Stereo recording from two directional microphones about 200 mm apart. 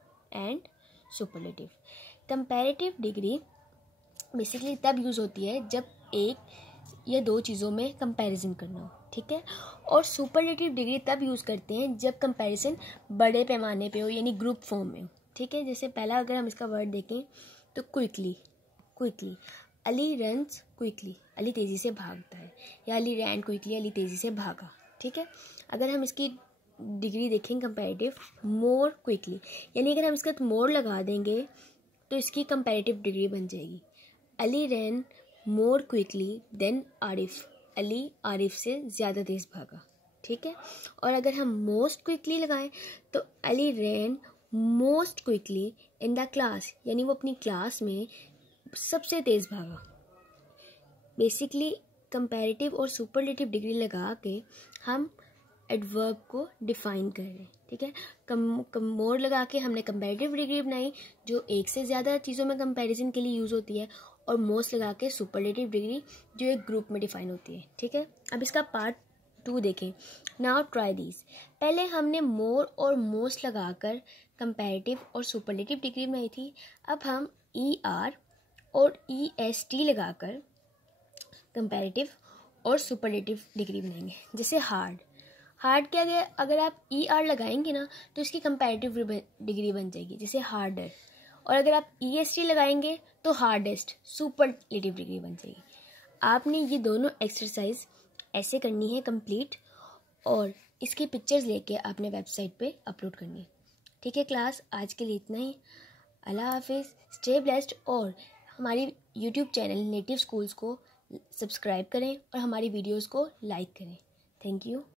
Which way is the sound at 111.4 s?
5° left (ahead or behind).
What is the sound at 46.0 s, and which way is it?
A woman's voice, 10° left (ahead or behind).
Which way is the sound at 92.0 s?
10° left (ahead or behind).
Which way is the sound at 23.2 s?
10° left (ahead or behind).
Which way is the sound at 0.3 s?
10° left (ahead or behind).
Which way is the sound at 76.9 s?
5° left (ahead or behind).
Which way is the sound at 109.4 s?
Centre (ahead or behind).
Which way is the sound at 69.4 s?
5° left (ahead or behind).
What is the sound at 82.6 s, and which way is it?
Speech, 5° left (ahead or behind).